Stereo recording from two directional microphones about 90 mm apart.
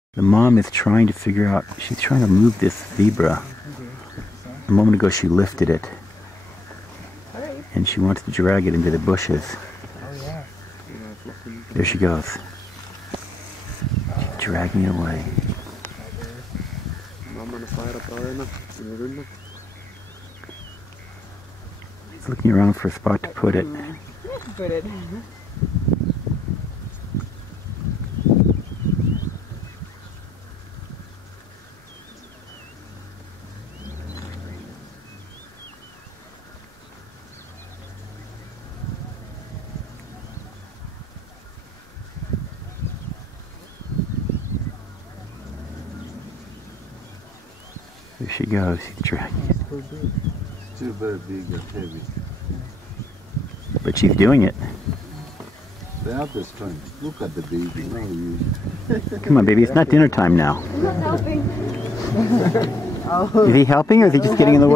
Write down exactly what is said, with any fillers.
The mom is trying to figure out, she's trying to move this zebra. A moment ago she lifted it. And she wants to drag it into the bushes. There she goes. Dragging it away. It's looking around for a spot to put it. Put it. There she goes, she's dragging it. It's too very big and heavy. But she's doing it. The other's trying. Look at the baby. No, you. Come on, baby, it's not dinner time now. I'm not helping. Is he helping or is he just getting in the way?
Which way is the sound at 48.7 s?
35° left (ahead or behind).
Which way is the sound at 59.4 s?
30° left (ahead or behind).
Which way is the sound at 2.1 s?
15° left (ahead or behind).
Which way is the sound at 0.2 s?
25° left (ahead or behind).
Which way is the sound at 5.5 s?
35° left (ahead or behind).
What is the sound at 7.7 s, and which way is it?
Speech, 35° left (ahead or behind).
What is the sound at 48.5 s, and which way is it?
Speech, 20° left (ahead or behind).